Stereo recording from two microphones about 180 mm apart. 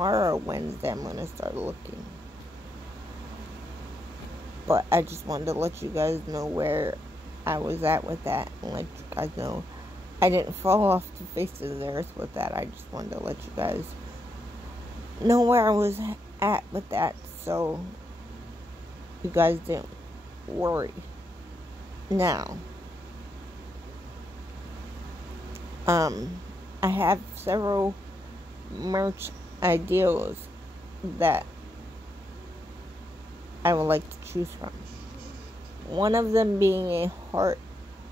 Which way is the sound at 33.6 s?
15° right (ahead or behind).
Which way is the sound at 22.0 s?
15° right (ahead or behind).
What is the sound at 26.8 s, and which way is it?
Speech, 15° right (ahead or behind).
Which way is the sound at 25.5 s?
15° right (ahead or behind).